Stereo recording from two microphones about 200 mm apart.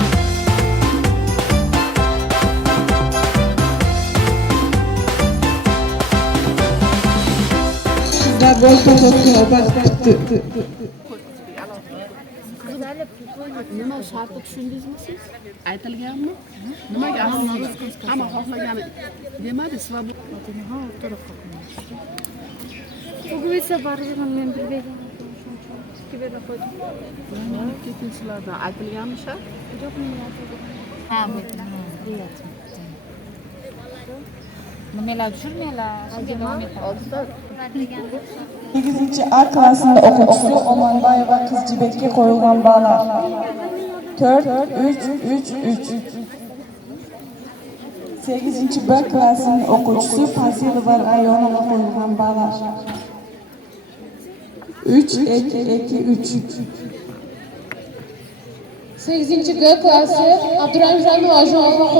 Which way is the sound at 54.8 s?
55° right (ahead or behind).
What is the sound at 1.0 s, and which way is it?
Music, centre (ahead or behind).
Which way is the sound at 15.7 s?
50° right (ahead or behind).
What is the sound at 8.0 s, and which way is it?
Speech, 55° left (ahead or behind).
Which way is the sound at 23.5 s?
50° right (ahead or behind).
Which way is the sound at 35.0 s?
25° left (ahead or behind).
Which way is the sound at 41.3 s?
15° right (ahead or behind).